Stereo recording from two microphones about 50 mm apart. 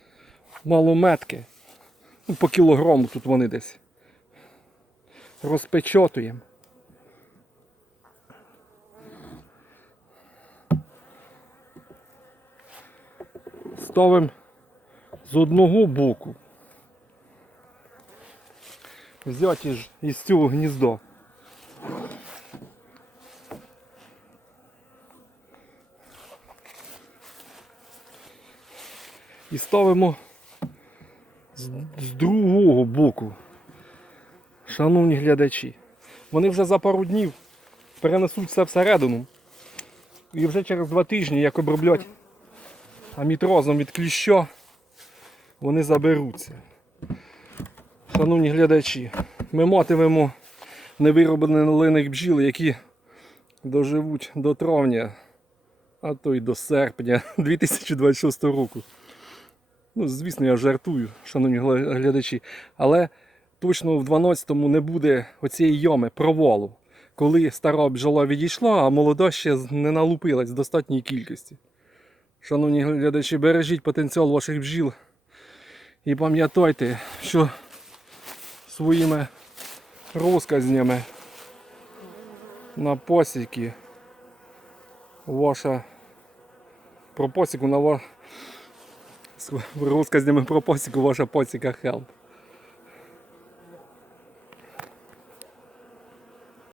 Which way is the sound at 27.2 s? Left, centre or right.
Centre.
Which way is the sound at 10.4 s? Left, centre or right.
Left.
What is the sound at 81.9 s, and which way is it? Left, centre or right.
Bee, centre.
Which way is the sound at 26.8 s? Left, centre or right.
Centre.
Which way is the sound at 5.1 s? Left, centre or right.
Centre.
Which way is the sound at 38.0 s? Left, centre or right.
Centre.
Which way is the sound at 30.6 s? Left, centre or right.
Left.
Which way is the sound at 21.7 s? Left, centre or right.
Left.